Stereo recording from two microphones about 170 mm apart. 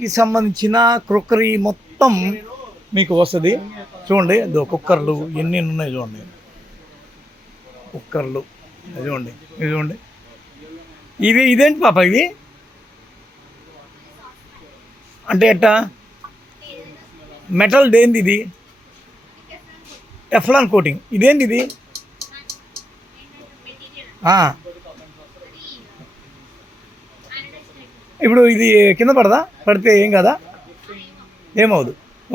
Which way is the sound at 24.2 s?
20° right (ahead or behind).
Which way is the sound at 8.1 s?
5° left (ahead or behind).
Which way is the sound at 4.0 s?
20° right (ahead or behind).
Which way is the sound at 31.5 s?
20° right (ahead or behind).